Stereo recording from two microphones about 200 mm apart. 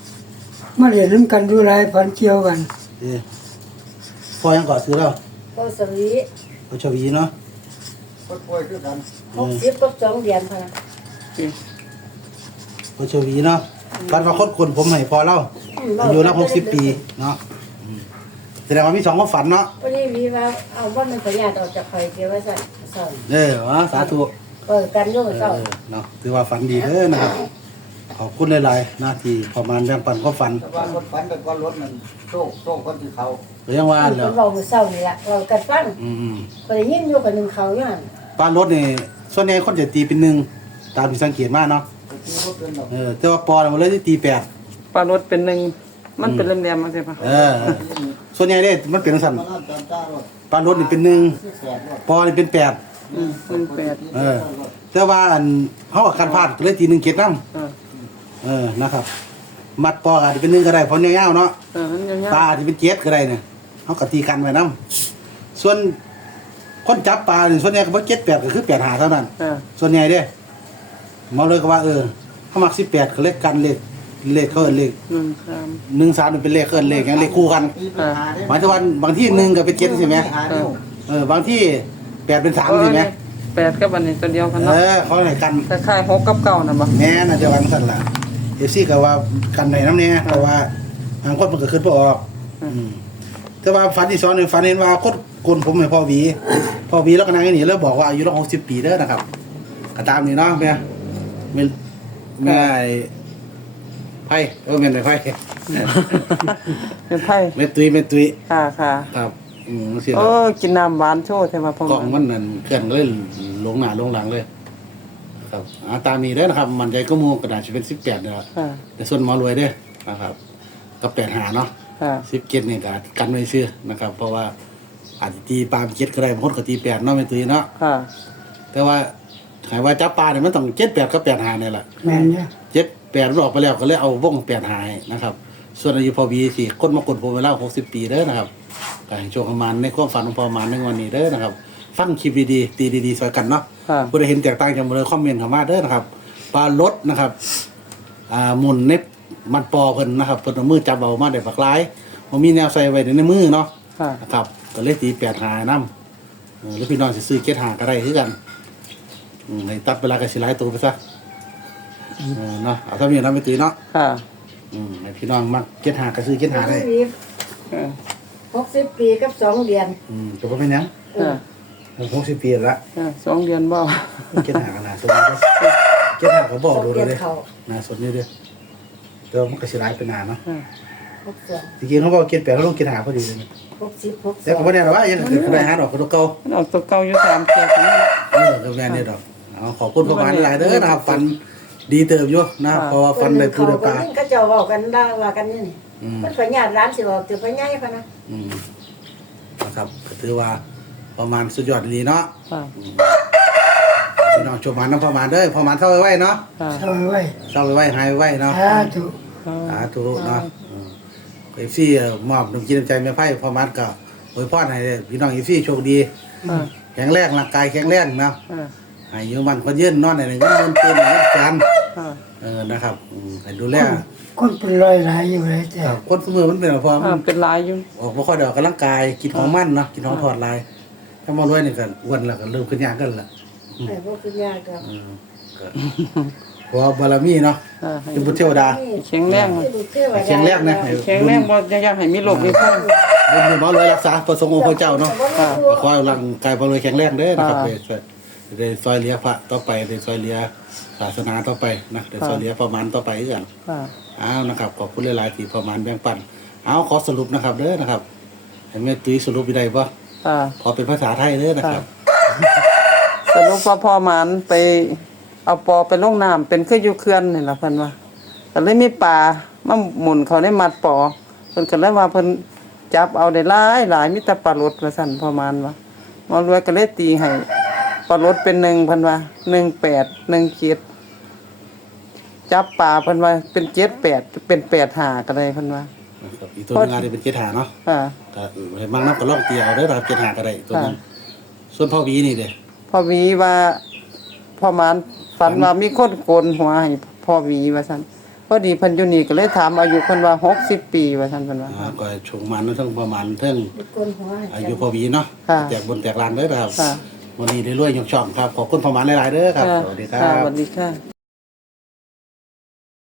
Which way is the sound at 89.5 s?
35° right (ahead or behind).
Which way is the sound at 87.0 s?
40° right (ahead or behind).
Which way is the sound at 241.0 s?
40° left (ahead or behind).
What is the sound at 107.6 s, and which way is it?
A man's voice, 40° right (ahead or behind).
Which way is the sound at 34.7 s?
25° left (ahead or behind).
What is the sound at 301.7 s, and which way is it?
Speech, 30° right (ahead or behind).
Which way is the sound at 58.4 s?
30° right (ahead or behind).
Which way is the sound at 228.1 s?
45° right (ahead or behind).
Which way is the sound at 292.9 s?
15° left (ahead or behind).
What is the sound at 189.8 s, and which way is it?
Speech, 45° right (ahead or behind).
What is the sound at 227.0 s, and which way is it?
Speech, 25° left (ahead or behind).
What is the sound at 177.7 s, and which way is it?
Speech, 45° right (ahead or behind).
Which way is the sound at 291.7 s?
35° right (ahead or behind).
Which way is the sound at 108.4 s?
10° left (ahead or behind).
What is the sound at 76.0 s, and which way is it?
Speech, 35° right (ahead or behind).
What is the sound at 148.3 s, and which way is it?
Speech, 35° right (ahead or behind).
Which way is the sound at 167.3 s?
35° left (ahead or behind).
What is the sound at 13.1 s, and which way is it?
Speech, 30° right (ahead or behind).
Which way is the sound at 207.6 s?
50° right (ahead or behind).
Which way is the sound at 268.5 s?
15° left (ahead or behind).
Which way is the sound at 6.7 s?
30° right (ahead or behind).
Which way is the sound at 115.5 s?
40° right (ahead or behind).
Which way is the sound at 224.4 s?
20° right (ahead or behind).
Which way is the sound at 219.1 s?
45° right (ahead or behind).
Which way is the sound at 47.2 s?
35° right (ahead or behind).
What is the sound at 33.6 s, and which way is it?
Speech, 30° right (ahead or behind).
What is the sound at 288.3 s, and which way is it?
Speech, 35° right (ahead or behind).